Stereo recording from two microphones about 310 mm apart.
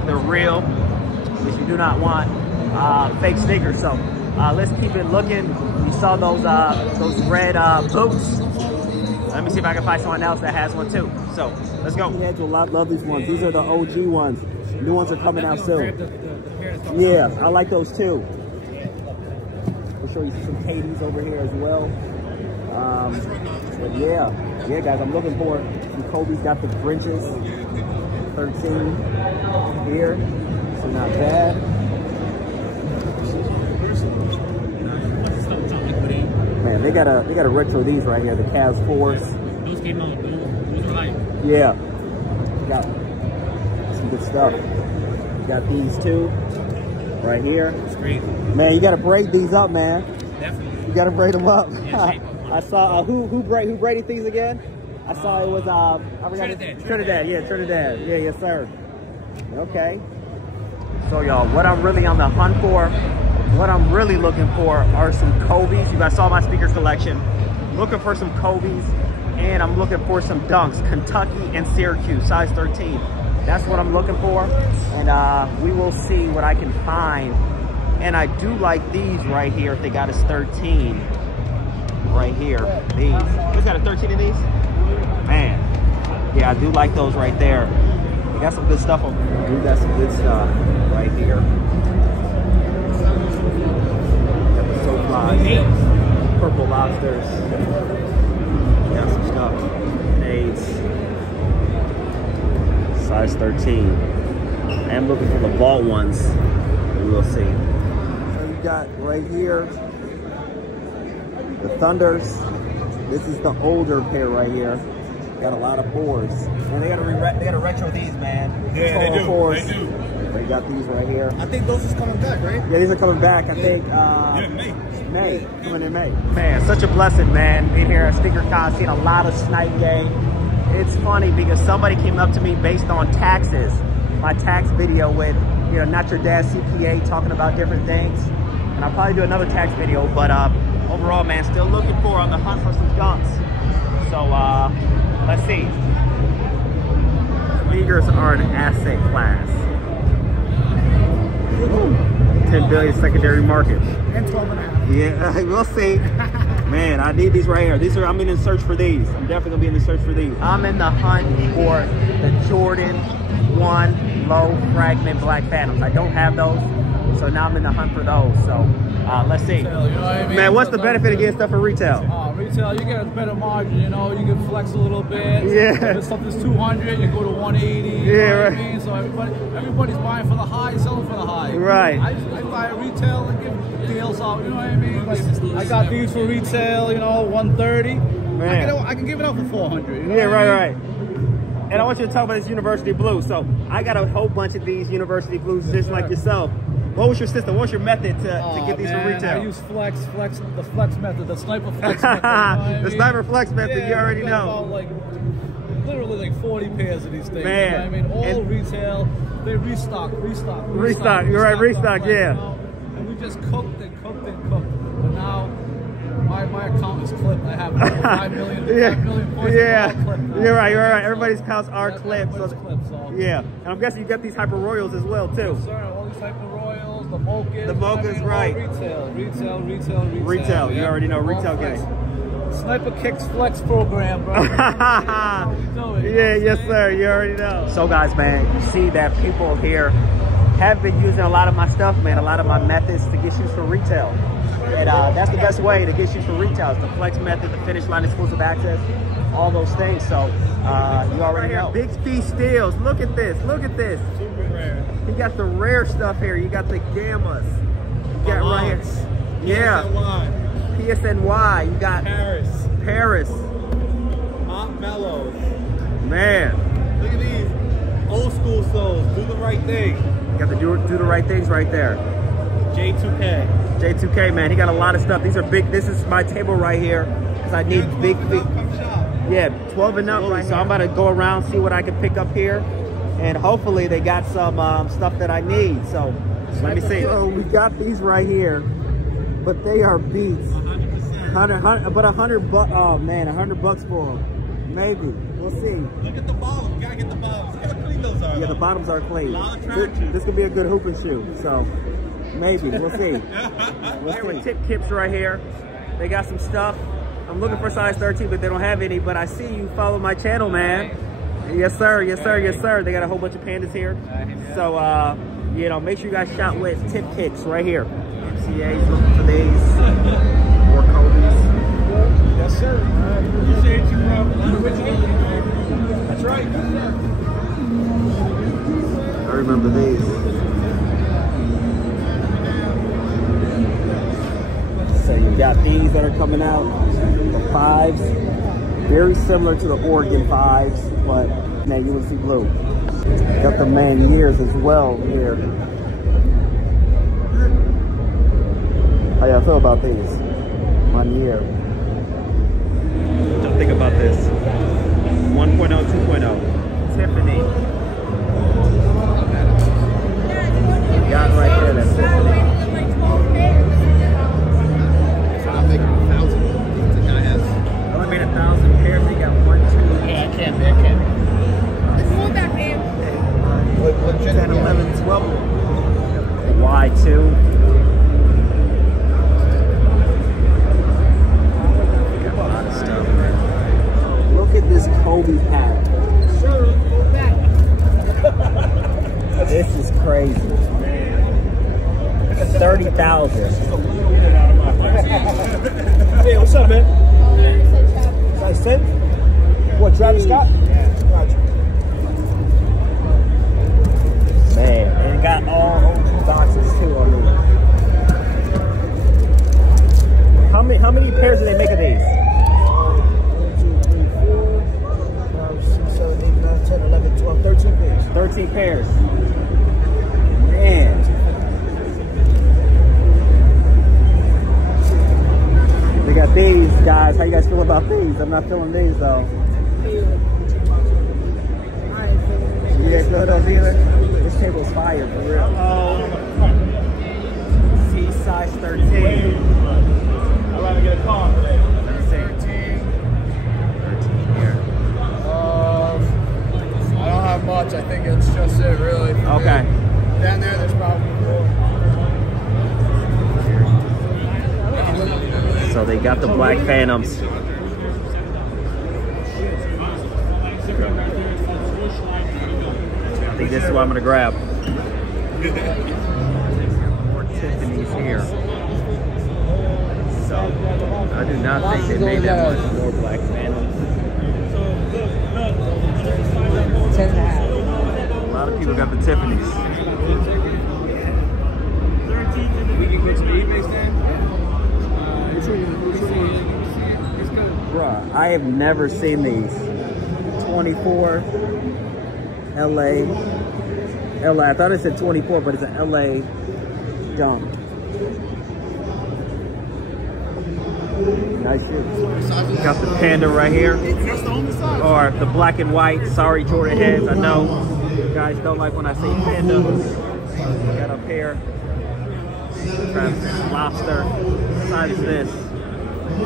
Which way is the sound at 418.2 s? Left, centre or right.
Centre.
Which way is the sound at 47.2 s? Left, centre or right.
Centre.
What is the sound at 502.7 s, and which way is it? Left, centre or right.
Speech, centre.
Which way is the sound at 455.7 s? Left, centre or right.
Centre.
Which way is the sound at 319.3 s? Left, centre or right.
Centre.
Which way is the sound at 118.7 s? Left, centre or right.
Centre.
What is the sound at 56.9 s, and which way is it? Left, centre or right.
Speech, centre.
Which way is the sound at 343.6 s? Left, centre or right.
Centre.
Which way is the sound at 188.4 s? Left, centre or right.
Centre.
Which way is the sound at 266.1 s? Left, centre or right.
Centre.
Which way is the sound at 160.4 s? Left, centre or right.
Centre.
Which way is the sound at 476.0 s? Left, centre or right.
Centre.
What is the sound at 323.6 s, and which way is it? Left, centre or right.
Speech, left.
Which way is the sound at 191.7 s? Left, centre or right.
Centre.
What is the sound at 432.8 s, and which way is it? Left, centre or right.
Speech, centre.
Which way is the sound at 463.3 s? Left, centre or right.
Centre.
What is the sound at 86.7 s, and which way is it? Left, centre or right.
Speech, centre.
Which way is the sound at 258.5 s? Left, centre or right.
Centre.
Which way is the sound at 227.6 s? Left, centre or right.
Centre.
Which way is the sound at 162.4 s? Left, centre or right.
Centre.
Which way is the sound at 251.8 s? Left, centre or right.
Centre.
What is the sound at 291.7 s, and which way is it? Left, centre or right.
Speech, centre.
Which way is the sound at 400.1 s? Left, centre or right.
Centre.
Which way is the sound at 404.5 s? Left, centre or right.
Centre.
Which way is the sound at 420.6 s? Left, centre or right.
Centre.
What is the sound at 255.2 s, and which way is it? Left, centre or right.
Speech, centre.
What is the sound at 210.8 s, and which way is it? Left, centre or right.
A man's voice, centre.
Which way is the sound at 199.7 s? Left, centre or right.
Left.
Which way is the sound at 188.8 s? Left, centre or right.
Left.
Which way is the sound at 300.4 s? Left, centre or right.
Centre.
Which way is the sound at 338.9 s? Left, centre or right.
Centre.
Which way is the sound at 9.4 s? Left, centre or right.
Centre.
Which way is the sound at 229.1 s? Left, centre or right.
Left.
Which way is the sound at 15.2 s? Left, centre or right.
Right.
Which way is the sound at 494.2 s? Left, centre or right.
Centre.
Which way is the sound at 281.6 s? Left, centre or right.
Centre.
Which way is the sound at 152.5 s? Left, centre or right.
Centre.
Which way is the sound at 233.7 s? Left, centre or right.
Centre.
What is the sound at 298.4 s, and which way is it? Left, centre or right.
Speech, centre.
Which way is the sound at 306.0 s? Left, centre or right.
Centre.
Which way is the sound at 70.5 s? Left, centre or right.
Centre.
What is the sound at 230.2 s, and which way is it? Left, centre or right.
A man's voice, centre.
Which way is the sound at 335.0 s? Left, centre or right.
Centre.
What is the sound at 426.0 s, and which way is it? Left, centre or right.
Vehicle, centre.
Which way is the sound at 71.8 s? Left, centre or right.
Centre.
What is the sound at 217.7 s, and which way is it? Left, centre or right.
A man's voice, centre.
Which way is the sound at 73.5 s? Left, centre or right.
Centre.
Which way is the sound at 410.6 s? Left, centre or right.
Centre.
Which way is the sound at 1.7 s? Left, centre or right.
Centre.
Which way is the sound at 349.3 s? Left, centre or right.
Right.